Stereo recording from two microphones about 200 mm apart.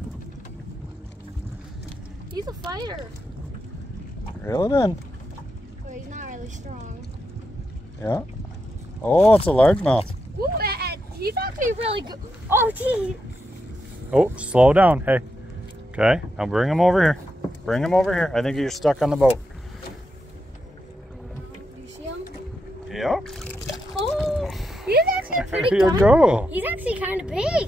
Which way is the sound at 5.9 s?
40° right (ahead or behind).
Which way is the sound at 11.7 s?
30° right (ahead or behind).